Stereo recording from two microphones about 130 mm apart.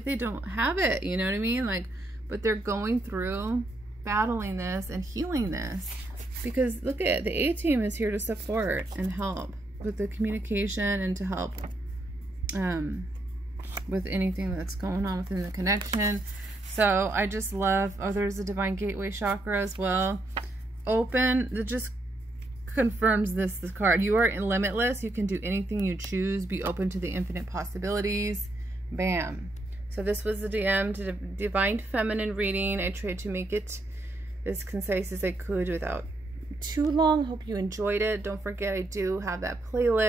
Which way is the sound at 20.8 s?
15° right (ahead or behind).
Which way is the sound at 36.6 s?
35° right (ahead or behind).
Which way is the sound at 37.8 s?
15° right (ahead or behind).